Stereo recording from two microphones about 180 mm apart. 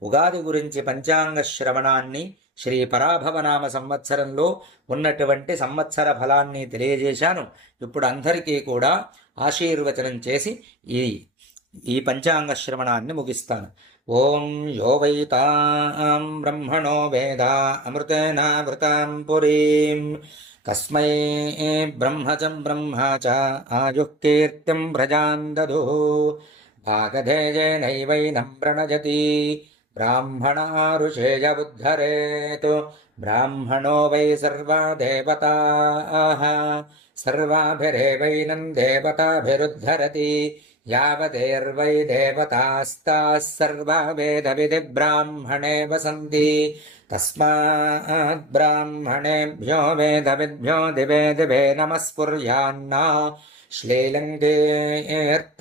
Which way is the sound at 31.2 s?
30° right (ahead or behind).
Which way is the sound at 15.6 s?
30° right (ahead or behind).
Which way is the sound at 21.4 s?
30° right (ahead or behind).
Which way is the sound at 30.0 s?
45° right (ahead or behind).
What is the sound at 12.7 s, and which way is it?
Speech, 40° right (ahead or behind).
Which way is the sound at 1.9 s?
25° right (ahead or behind).